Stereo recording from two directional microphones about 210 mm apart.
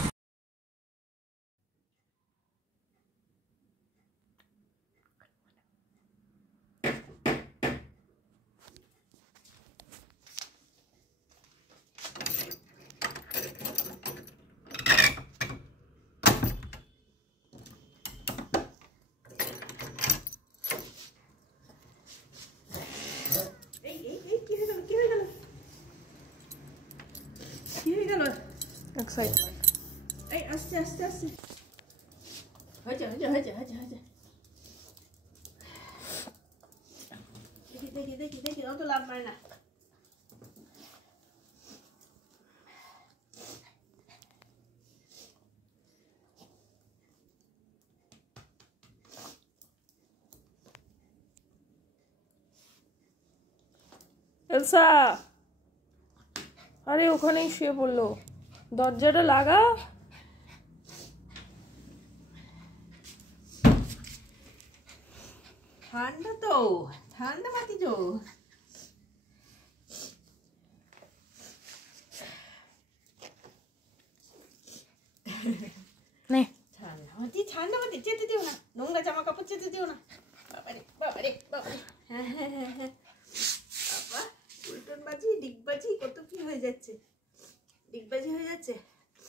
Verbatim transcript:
Excitement. Hey, aste, aste, aste. Haja, haja, haja, haja, haja. Đây, đây, đây, đây, đây, nó tôi làm này nè. Elsa, আরে ওখানেই শুয়ে পড়লো। দরজাটা লাগা। ঠান্ডা তো, ঠান্ডা পাতি তো। নে ঠান্ডা পাতি, ঠান্ডা পাতি যেতে দিও না, নোংরা জামা কাপড় যেতে দিও না। বাবারে বাবারে বাবারে, হ্যাঁ হ্যাঁ হ্যাঁ হ্যাঁ, বাবা উল্টন বাজি ডিগবাজি কত কি হয়ে যাচ্ছে, ডিগবাজি হয়ে যাচ্ছে।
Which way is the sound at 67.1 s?
20° left (ahead or behind).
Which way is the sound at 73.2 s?
30° right (ahead or behind).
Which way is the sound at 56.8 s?
15° left (ahead or behind).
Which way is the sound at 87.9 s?
15° left (ahead or behind).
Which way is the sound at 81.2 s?
20° left (ahead or behind).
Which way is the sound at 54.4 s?
15° left (ahead or behind).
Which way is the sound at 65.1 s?
5° left (ahead or behind).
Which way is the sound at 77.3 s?
25° left (ahead or behind).